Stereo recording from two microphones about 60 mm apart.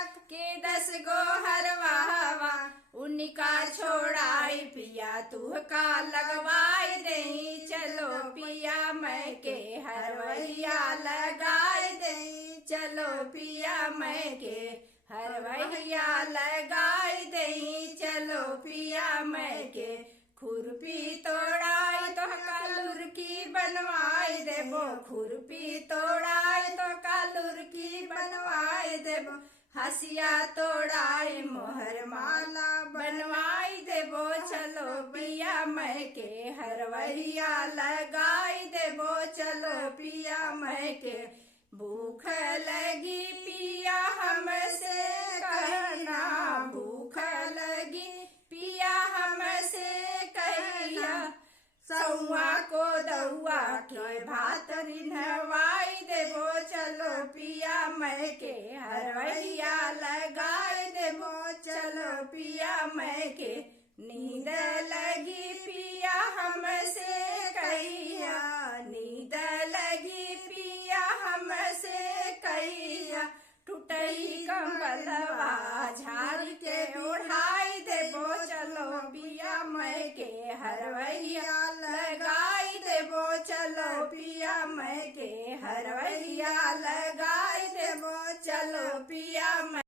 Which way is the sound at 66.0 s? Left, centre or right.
Right.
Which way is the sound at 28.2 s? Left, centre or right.
Left.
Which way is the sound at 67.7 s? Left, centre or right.
Left.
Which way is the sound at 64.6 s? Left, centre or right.
Left.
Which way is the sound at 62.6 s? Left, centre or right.
Right.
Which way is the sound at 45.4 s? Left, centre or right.
Right.